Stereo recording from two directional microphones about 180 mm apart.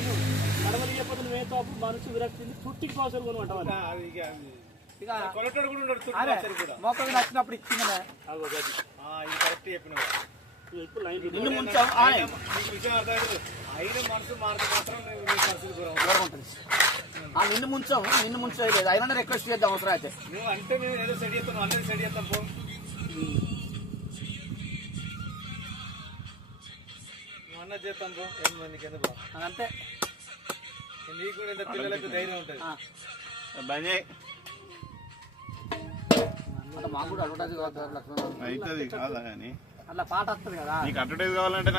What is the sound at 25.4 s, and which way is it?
Music, 25° right (ahead or behind).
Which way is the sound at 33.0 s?
25° right (ahead or behind).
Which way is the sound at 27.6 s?
30° right (ahead or behind).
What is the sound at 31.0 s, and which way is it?
A man's voice, 25° right (ahead or behind).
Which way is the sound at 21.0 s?
40° right (ahead or behind).